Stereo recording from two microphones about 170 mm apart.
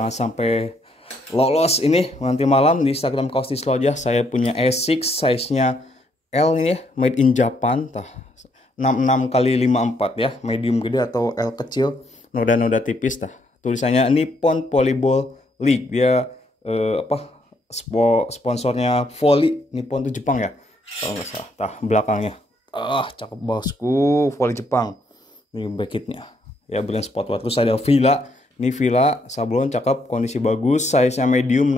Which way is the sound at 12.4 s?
55° left (ahead or behind).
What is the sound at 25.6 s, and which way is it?
Speech, 30° left (ahead or behind).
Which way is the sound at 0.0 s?
40° left (ahead or behind).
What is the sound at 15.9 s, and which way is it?
Speech, 40° left (ahead or behind).